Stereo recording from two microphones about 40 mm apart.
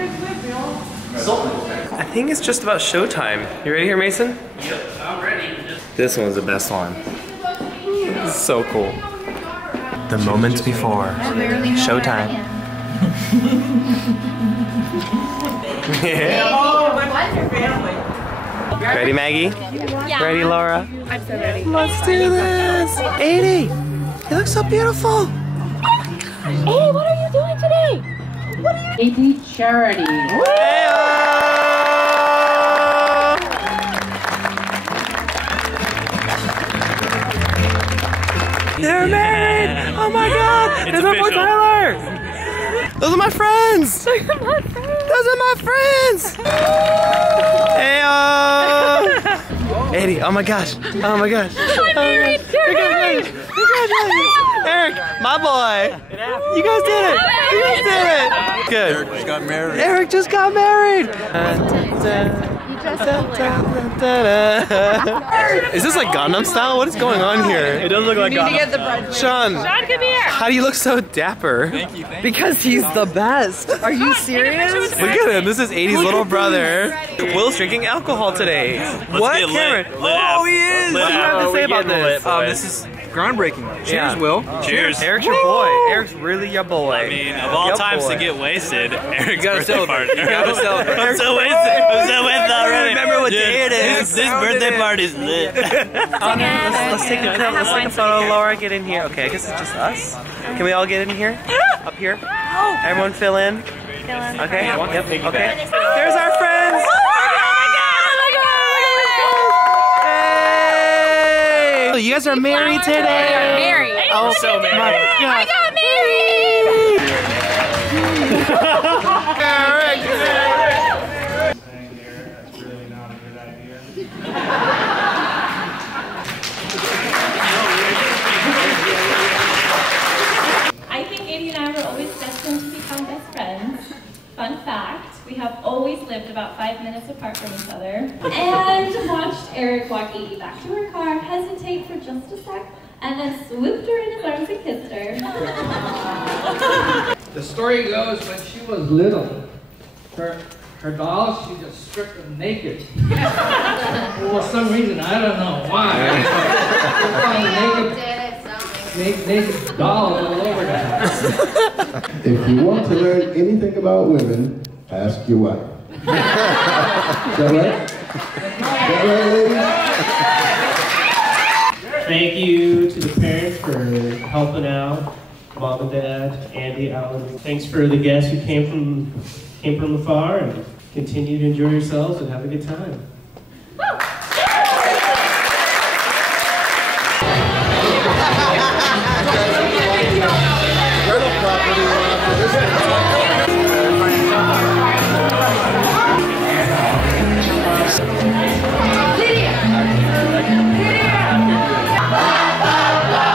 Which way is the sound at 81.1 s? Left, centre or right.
Right.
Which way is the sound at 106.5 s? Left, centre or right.
Centre.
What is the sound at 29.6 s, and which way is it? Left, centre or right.
Speech, left.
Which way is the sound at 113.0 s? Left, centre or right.
Centre.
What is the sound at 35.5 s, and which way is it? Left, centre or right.
Music, left.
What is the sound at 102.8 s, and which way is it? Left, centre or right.
Speech, centre.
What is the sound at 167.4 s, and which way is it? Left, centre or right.
Speech, centre.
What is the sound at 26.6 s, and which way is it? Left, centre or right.
Speech, right.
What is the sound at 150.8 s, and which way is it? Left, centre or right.
Speech, right.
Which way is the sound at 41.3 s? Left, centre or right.
Right.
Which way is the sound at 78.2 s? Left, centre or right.
Right.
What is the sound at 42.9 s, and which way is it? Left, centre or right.
Speech, centre.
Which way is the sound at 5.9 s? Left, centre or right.
Centre.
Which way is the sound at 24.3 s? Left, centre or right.
Centre.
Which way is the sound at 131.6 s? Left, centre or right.
Right.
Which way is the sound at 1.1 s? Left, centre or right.
Right.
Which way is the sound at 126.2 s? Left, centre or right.
Centre.